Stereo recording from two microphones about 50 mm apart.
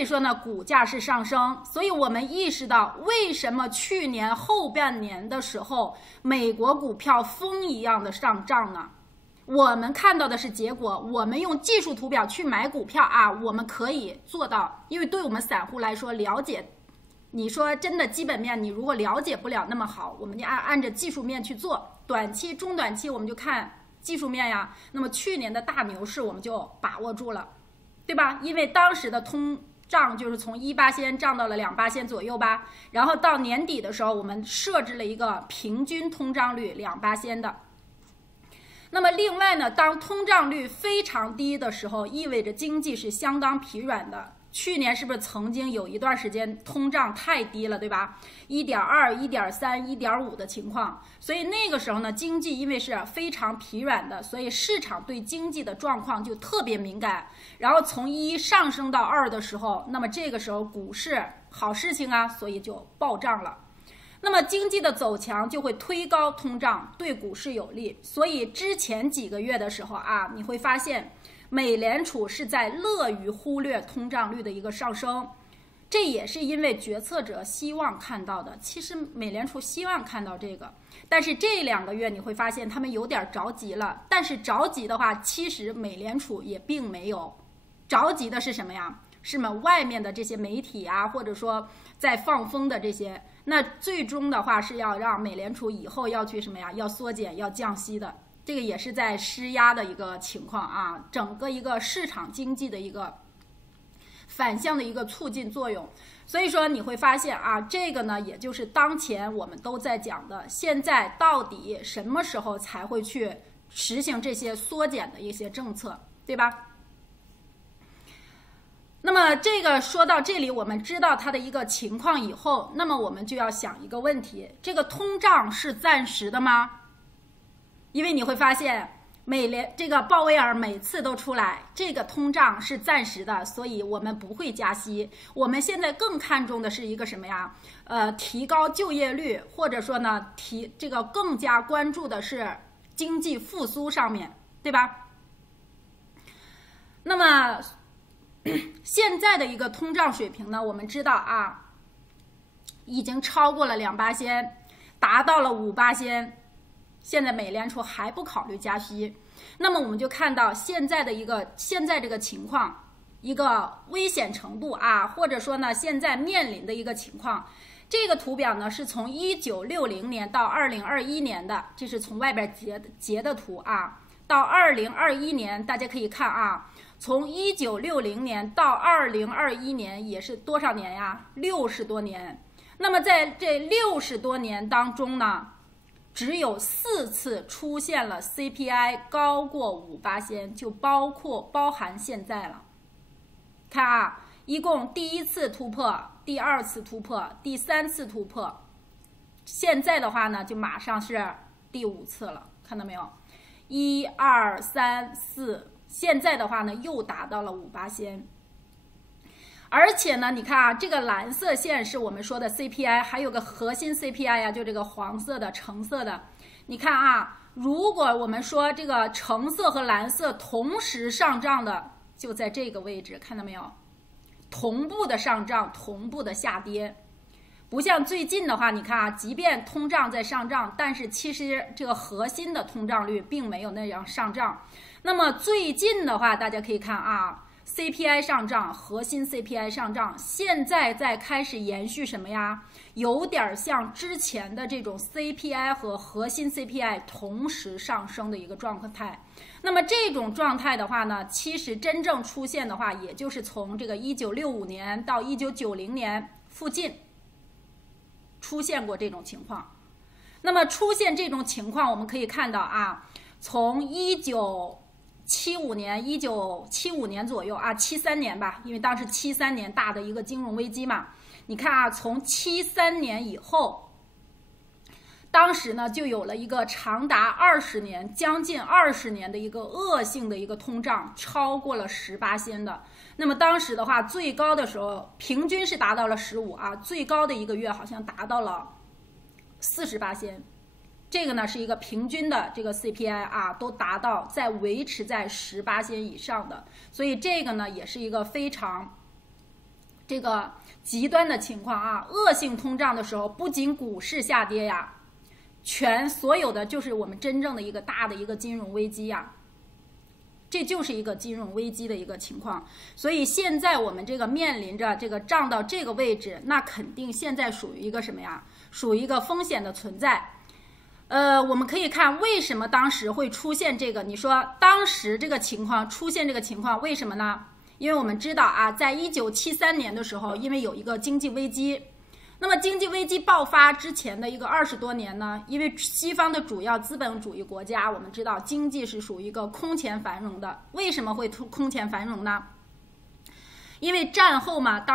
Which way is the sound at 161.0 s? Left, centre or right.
Centre.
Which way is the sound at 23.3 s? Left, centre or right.
Centre.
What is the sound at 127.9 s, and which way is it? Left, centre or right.
A woman's voice, centre.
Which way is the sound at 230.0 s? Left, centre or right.
Centre.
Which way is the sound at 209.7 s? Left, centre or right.
Centre.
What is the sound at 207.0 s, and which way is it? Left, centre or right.
A woman's voice, centre.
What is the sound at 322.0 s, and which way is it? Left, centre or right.
A woman's voice, centre.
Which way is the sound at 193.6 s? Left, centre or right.
Centre.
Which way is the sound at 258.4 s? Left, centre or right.
Centre.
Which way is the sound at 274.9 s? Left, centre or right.
Centre.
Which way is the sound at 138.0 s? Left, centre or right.
Centre.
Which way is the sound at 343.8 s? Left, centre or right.
Centre.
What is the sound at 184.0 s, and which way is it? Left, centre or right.
A woman's voice, centre.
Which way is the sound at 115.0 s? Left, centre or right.
Centre.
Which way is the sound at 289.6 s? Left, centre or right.
Centre.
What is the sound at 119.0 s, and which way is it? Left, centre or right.
A woman's voice, centre.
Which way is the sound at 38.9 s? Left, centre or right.
Centre.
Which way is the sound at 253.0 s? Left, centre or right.
Centre.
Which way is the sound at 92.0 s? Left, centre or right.
Centre.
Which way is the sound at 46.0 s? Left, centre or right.
Centre.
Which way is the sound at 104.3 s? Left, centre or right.
Centre.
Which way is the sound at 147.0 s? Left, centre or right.
Centre.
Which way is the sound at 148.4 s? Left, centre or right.
Centre.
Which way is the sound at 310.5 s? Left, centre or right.
Centre.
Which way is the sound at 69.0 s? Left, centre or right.
Centre.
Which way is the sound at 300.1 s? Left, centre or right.
Centre.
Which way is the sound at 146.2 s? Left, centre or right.
Centre.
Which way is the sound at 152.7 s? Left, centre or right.
Centre.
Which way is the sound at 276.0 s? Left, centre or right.
Centre.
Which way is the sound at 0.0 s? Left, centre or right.
Centre.